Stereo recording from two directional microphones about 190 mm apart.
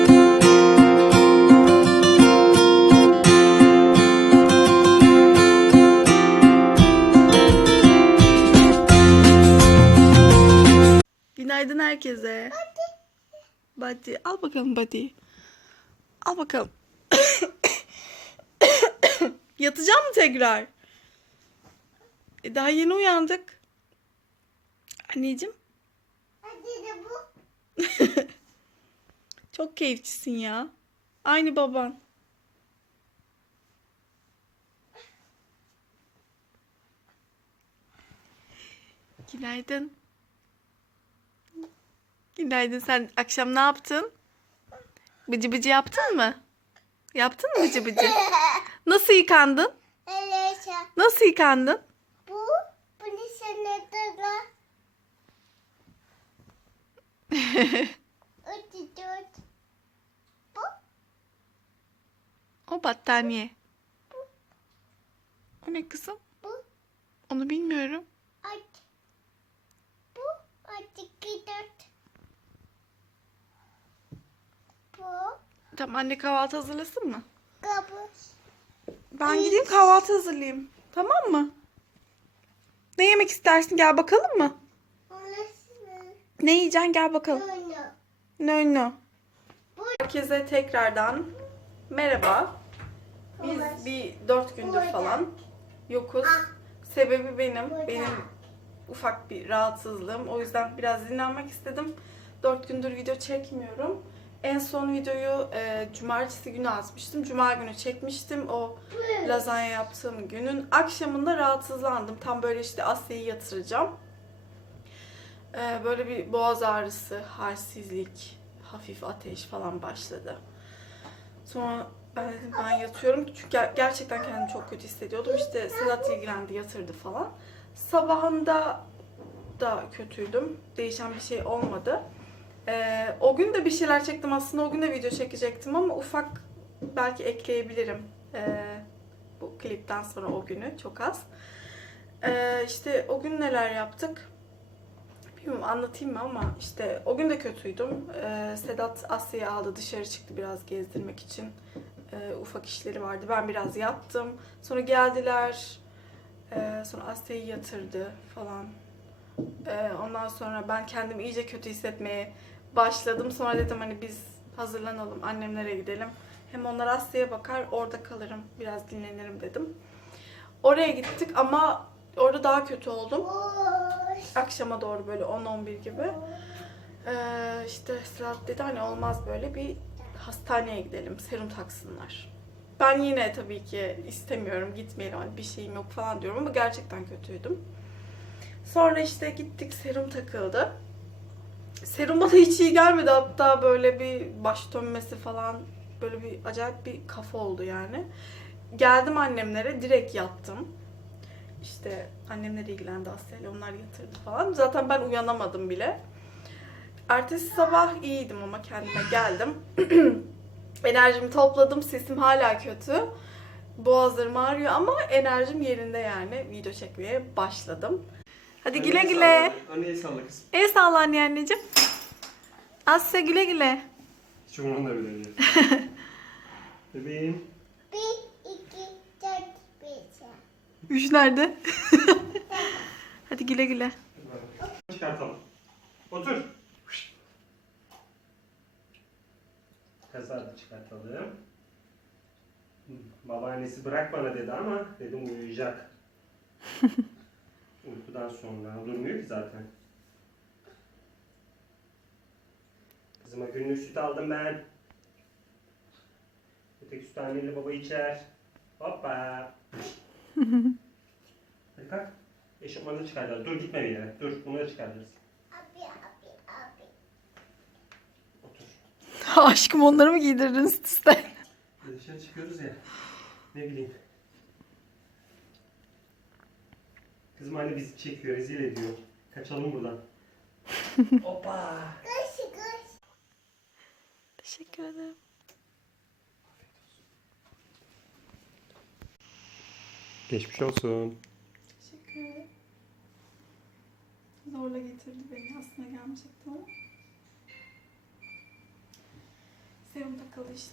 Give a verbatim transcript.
Günaydın herkese. Bati. Al bakalım Bati. Al bakalım. Yatacağım mı tekrar? E daha yeni uyandık. Anneciğim. Hadi de bu. Çok keyifçisin ya. Aynı baban. Günaydın. Günaydın. Sen akşam ne yaptın? Bıcı bıcı yaptın mı? Yaptın mı bıcı bıcı? Nasıl yıkandın? Nasıl yıkandın? Bu, bunu sana da. Bu. O battaniye. Bu. O ne kızım? Bu. Onu bilmiyorum. Aç. Bu. Artık gider. Bu. Tamam, anne kahvaltı hazırlasın mı? Kabus. Ben gideyim kahvaltı hazırlayayım. Tamam mı? Ne yemek istersin? Gel bakalım mı? Ne yiyeceksin? Gel bakalım. No no. Herkese tekrardan merhaba. Biz bir dört gündür falan yokuz. Sebebi benim. Benim ufak bir rahatsızlığım. O yüzden biraz dinlenmek istedim. Dört gündür video çekmiyorum. En son videoyu e, cumartesi günü atmıştım. Cuma günü çekmiştim. O lazanya yaptığım günün akşamında rahatsızlandım. Tam böyle işte Asya'yı yatıracağım. E, böyle bir boğaz ağrısı, halsizlik, hafif ateş falan başladı. Sonra ben dedim ben yatıyorum. Çünkü gerçekten kendimi çok kötü hissediyordum. İşte Sedat ilgilendi, yatırdı falan. Sabahında da kötüydüm. Değişen bir şey olmadı. Ee, o gün de bir şeyler çektim aslında. O gün de video çekecektim ama ufak belki ekleyebilirim ee, bu klipten sonra o günü. Çok az. Ee, işte o gün neler yaptık bilmiyorum, anlatayım mı ama işte o gün de kötüydüm. Ee, Sedat Asya'yı aldı, dışarı çıktı biraz gezdirmek için. Ee, ufak işleri vardı. Ben biraz yattım. Sonra geldiler. Ee, sonra Asya'yı yatırdı falan. Ee, ondan sonra ben kendimi iyice kötü hissetmeye başladım. Sonra dedim hani biz hazırlanalım, annemlere gidelim. Hem onlar Asya'ya bakar, orada kalırım, biraz dinlenirim dedim. Oraya gittik ama orada daha kötü oldum. Akşama doğru böyle on on bir gibi. Ee, işte Sırat dedi hani olmaz böyle, bir hastaneye gidelim, serum taksınlar. Ben yine tabii ki istemiyorum, gitmeyelim, hani bir şeyim yok falan diyorum ama gerçekten kötüydüm. Sonra işte gittik, serum takıldı. Serum bana hiç iyi gelmedi, hatta böyle bir baş dönmesi falan, böyle bir acayip bir kafa oldu yani. Geldim annemlere, direkt yattım. İşte annemler ilgilendi Asya'yla, onlar yatırdı falan. Zaten ben uyanamadım bile. Ertesi sabah iyiydim ama kendime geldim. Enerjimi topladım, sesim hala kötü. Boğazlarım ağrıyor ama enerjim yerinde yani. Video çekmeye başladım. Hadi anne güle güle. Anne el salla kızım. El salla anne anneciğim. Asya güle güle. Hiç umurumda bile değil. Bebeğim. Bir, iki, dört, beş. Üç nerede? Hadi güle güle. Çıkartalım. Otur. Kazardı çıkartalım. Babaannesi bırak bana dedi ama dedim uyuyacak. Uykudan sonra durmuyor ki zaten. Kızıma günlük süt aldım ben. Öteki süt anneyle baba içer. Hoppa. Hadi kalk. Eşofmanı çıkartalım. Dur gitme bir yere. Dur bunları çıkartırız. Abi abi abi. Otur. Aşkım onları mı giydirdin sütüsten? Dışarı çıkıyoruz ya. Ne bileyim. Kızım anne bizi çekiyor, rezil ediyor. Kaçalım buradan. Hoppa. Kaç kaç. Teşekkür ederim. Geçmiş olsun. Teşekkür ederim. Zorla getirdi beni. Aslında gelmeyecektim ama. Serum takıldı işte.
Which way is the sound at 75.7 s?
10° left (ahead or behind).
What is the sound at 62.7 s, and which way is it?
Speech, 5° left (ahead or behind).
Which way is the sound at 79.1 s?
5° left (ahead or behind).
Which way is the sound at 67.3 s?
Centre (ahead or behind).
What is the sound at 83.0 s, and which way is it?
Speech, 15° left (ahead or behind).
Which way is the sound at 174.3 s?
5° left (ahead or behind).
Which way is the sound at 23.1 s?
35° left (ahead or behind).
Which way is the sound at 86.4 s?
15° left (ahead or behind).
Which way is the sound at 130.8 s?
5° left (ahead or behind).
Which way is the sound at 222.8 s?
15° left (ahead or behind).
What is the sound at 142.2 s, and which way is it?
A woman's voice, 5° left (ahead or behind).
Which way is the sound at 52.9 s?
5° left (ahead or behind).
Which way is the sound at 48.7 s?
20° left (ahead or behind).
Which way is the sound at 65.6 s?
10° right (ahead or behind).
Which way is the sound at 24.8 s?
30° left (ahead or behind).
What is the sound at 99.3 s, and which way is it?
Speech, 5° left (ahead or behind).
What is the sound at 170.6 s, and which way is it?
Speech, centre (ahead or behind).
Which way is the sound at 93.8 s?
10° left (ahead or behind).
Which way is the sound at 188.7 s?
5° left (ahead or behind).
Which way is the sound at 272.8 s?
30° left (ahead or behind).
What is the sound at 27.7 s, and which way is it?
A woman's voice, 30° left (ahead or behind).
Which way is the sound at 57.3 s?
Centre (ahead or behind).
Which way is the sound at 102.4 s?
Centre (ahead or behind).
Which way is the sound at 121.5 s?
5° left (ahead or behind).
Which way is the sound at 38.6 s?
5° left (ahead or behind).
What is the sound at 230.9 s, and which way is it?
A woman's voice, 15° left (ahead or behind).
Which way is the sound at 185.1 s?
Centre (ahead or behind).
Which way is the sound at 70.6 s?
5° left (ahead or behind).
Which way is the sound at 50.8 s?
15° left (ahead or behind).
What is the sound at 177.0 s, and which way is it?
Speech, centre (ahead or behind).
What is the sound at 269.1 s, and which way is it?
A woman's voice, 25° left (ahead or behind).